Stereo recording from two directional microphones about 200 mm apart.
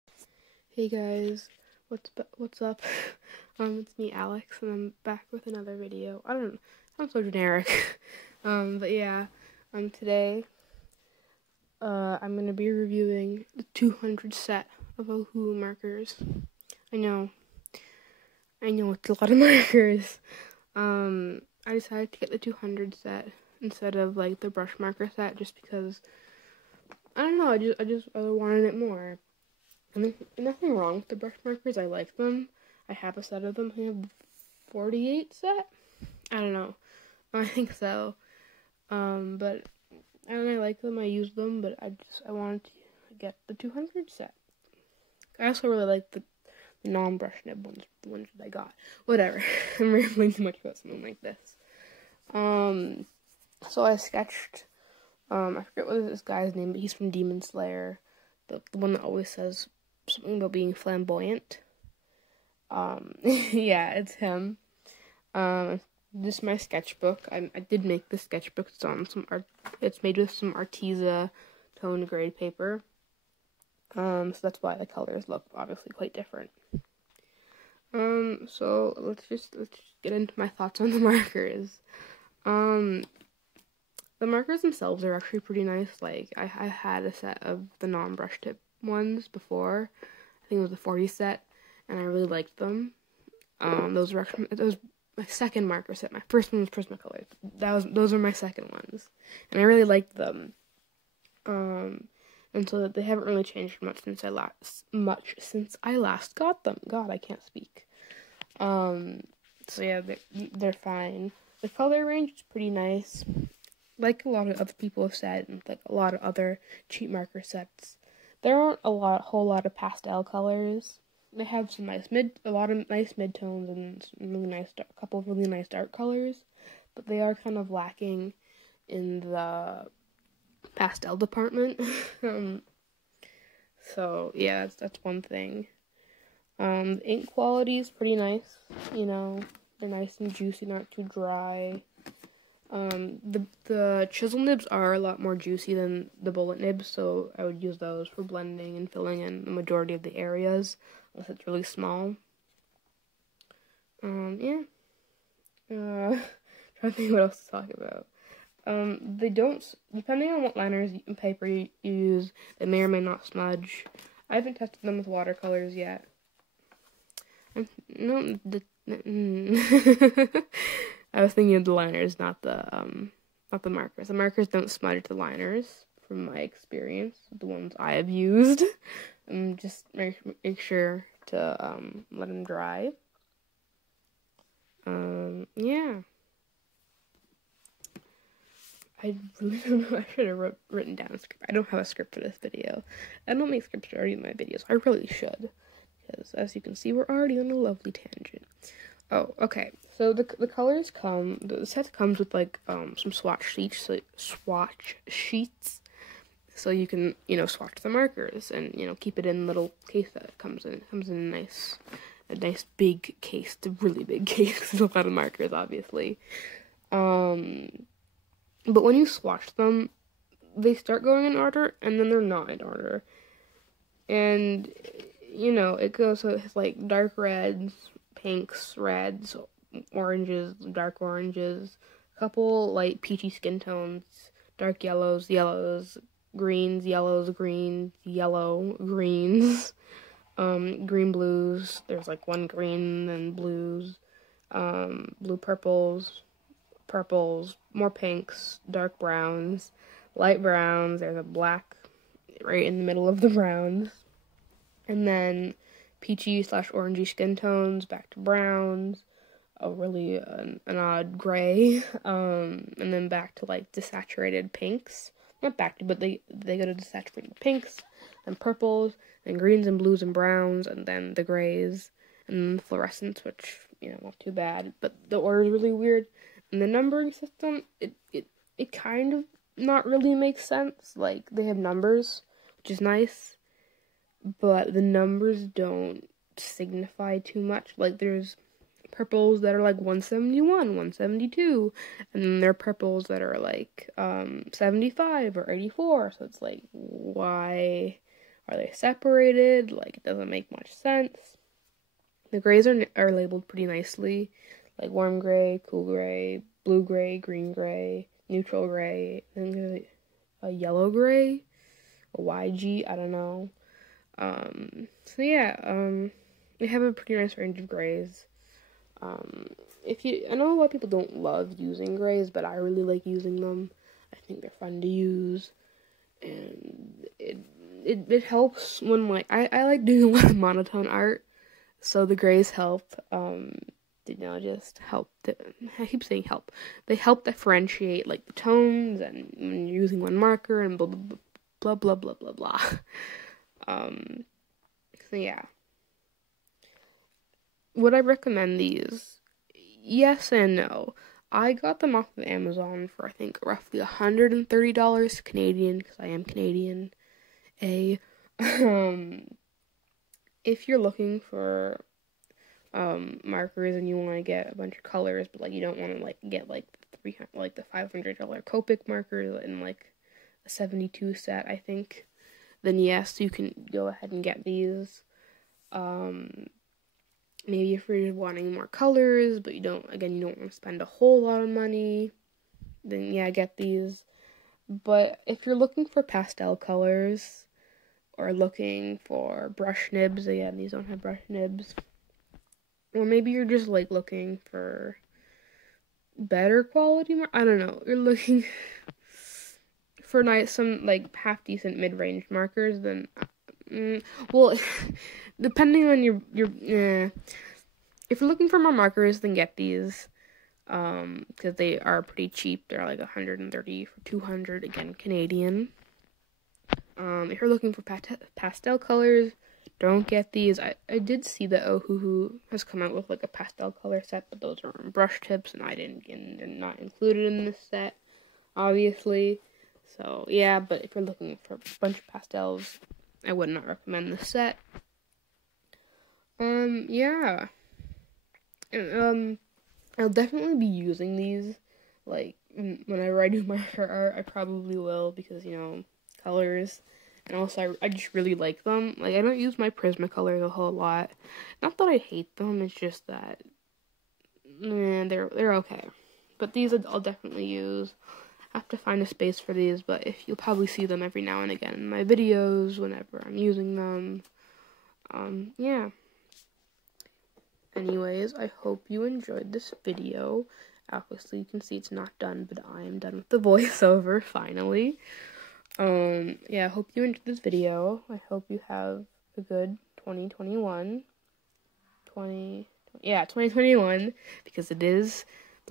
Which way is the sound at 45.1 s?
45° right (ahead or behind).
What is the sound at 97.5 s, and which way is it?
Speech, 40° right (ahead or behind).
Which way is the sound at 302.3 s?
45° right (ahead or behind).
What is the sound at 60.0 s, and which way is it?
Speech, 35° right (ahead or behind).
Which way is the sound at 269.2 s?
45° right (ahead or behind).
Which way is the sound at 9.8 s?
35° right (ahead or behind).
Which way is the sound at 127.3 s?
30° right (ahead or behind).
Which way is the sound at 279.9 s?
25° right (ahead or behind).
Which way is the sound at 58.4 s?
45° right (ahead or behind).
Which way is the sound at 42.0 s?
10° right (ahead or behind).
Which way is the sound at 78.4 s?
35° right (ahead or behind).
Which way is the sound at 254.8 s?
40° right (ahead or behind).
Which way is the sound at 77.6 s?
50° right (ahead or behind).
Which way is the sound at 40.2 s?
45° right (ahead or behind).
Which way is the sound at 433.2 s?
50° right (ahead or behind).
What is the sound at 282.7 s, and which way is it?
Speech, 45° right (ahead or behind).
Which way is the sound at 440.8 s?
35° right (ahead or behind).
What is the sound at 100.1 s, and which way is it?
Speech, 25° right (ahead or behind).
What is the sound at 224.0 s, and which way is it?
Speech, 40° right (ahead or behind).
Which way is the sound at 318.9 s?
20° right (ahead or behind).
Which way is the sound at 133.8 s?
35° right (ahead or behind).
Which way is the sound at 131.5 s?
25° right (ahead or behind).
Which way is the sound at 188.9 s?
35° right (ahead or behind).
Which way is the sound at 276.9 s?
30° right (ahead or behind).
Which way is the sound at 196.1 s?
40° right (ahead or behind).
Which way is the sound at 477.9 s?
15° right (ahead or behind).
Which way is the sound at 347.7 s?
45° right (ahead or behind).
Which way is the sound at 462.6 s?
50° right (ahead or behind).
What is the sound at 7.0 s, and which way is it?
Speech, 45° right (ahead or behind).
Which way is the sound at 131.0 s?
50° right (ahead or behind).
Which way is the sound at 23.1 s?
50° right (ahead or behind).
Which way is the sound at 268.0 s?
20° right (ahead or behind).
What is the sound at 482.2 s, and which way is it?
Speech, 20° right (ahead or behind).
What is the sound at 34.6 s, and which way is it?
Speech, 45° right (ahead or behind).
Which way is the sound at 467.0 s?
25° right (ahead or behind).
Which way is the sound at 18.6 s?
50° right (ahead or behind).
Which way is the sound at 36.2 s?
45° right (ahead or behind).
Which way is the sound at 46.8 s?
30° right (ahead or behind).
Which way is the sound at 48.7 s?
45° right (ahead or behind).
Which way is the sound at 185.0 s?
35° right (ahead or behind).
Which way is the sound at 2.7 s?
35° right (ahead or behind).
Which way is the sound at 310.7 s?
45° right (ahead or behind).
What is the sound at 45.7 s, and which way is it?
Speech, 20° right (ahead or behind).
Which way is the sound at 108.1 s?
40° right (ahead or behind).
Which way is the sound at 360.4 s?
50° right (ahead or behind).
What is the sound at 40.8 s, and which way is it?
Speech, 35° right (ahead or behind).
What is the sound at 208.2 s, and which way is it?
Speech, 40° right (ahead or behind).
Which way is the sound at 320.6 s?
40° right (ahead or behind).